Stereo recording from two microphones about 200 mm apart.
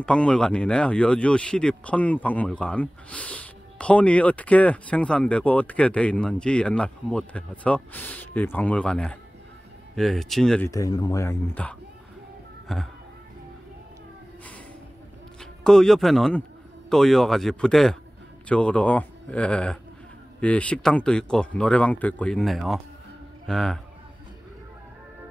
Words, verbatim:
박물관이네요. 여주 시립펀박물관. 펀이 어떻게 생산되고 어떻게 되어 있는지 옛날 폰부터 이 박물관에 예, 진열이 되어 있는 모양입니다. 예. 그 옆에는 또 이와 같이 부대적으로 예, 이 식당도 있고 노래방도 있고 있네요. 예.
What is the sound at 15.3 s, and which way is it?
Speech, 5° left (ahead or behind).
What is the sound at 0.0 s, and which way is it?
Speech, 5° left (ahead or behind).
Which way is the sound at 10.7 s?
15° left (ahead or behind).